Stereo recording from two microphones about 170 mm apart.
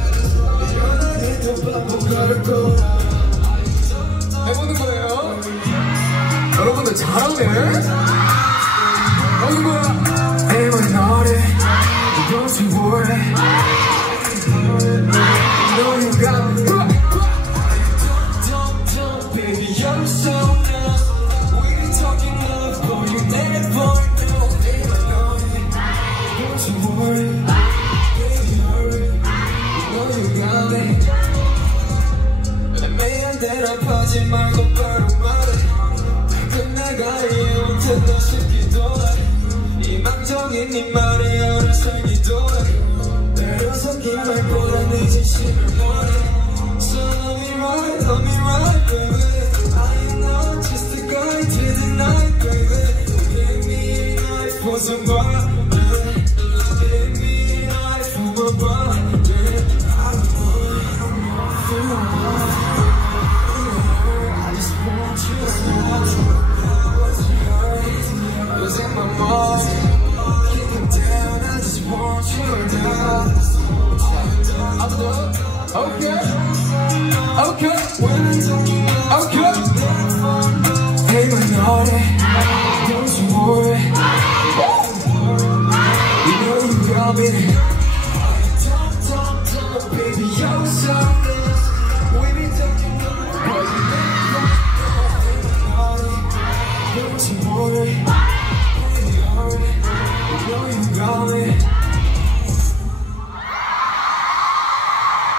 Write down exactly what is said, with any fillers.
해보는 거예요. 여러분들 잘하네. 하는 거야. 애만 너를 이것이 뭐래. 너희가 baby you're so nice. We're talking love but you never know. 애만 너를 이것이 뭐래. Baby hurry. 너희가 내 매일 대답하지 말고 바로 말해. 끝내가 이해 못했다 싶기도 해. 이 망정인 네 말에 열을 살기도 해. 때려서 긴 말보다 내 진심을 원해. So love me right, love me right, baby. I am not just a guy till the night, baby. Give me a night for somebody. Give me a night for my body. I don't want, I don't want, feel like I just want you to know. Losing my mind, keep it down. I just want you now. Okay, okay, okay. Hey, my naughty, don't you worry. You know you got me. Talk, talk, talk, baby, you're so nice. We be talking about you. Don't you worry. You know you got me.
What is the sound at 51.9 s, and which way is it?
Music, 35° right (ahead or behind).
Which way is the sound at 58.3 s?
35° right (ahead or behind).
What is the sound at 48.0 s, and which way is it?
Music, 35° right (ahead or behind).